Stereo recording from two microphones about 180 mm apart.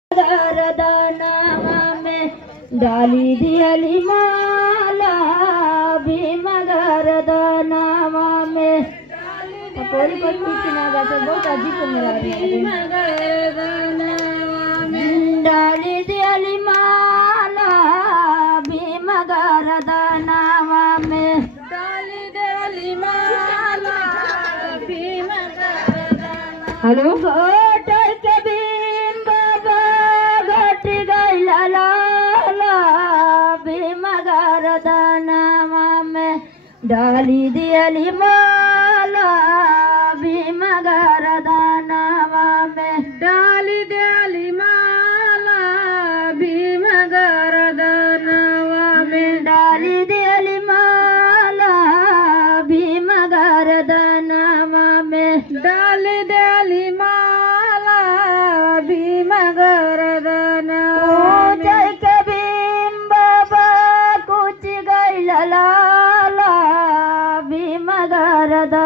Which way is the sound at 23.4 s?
60° right (ahead or behind).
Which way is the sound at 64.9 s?
40° right (ahead or behind).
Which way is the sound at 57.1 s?
55° right (ahead or behind).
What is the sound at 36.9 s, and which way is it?
Female singing, 50° right (ahead or behind).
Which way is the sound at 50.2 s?
60° right (ahead or behind).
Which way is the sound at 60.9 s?
50° right (ahead or behind).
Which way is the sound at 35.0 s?
75° right (ahead or behind).